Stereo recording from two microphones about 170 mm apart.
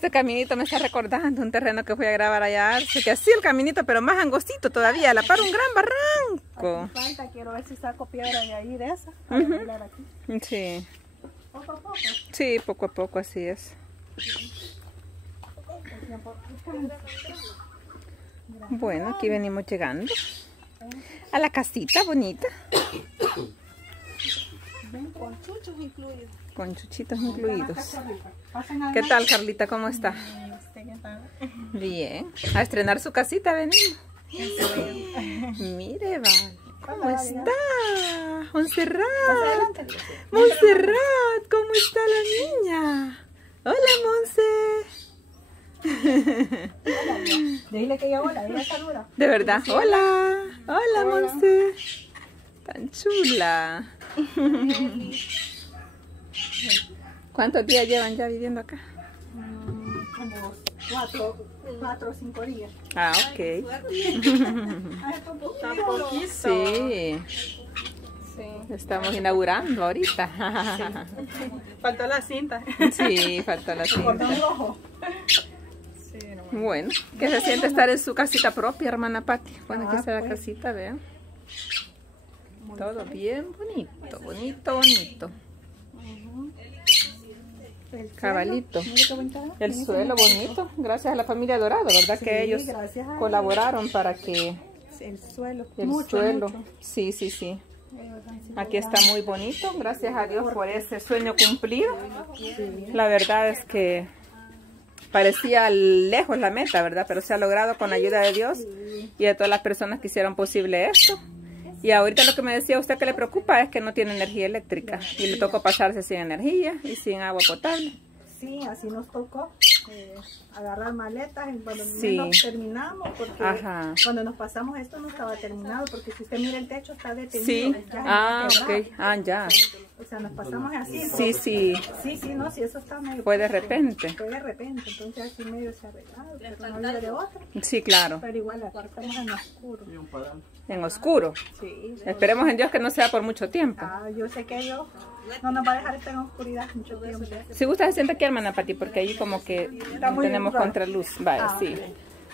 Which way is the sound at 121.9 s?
10° right (ahead or behind).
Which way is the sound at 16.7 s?
20° left (ahead or behind).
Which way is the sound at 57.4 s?
25° right (ahead or behind).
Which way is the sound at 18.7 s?
10° left (ahead or behind).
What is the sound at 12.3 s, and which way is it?
Speech, centre (ahead or behind).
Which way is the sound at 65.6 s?
Centre (ahead or behind).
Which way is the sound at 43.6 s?
Centre (ahead or behind).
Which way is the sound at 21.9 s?
10° left (ahead or behind).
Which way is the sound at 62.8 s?
10° right (ahead or behind).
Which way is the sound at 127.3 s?
Centre (ahead or behind).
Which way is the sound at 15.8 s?
5° left (ahead or behind).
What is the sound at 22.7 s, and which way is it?
Cough, 40° left (ahead or behind).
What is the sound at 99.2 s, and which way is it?
Speech, 15° right (ahead or behind).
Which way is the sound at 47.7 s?
10° left (ahead or behind).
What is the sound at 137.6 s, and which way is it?
A woman's voice, 10° right (ahead or behind).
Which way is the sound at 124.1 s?
15° left (ahead or behind).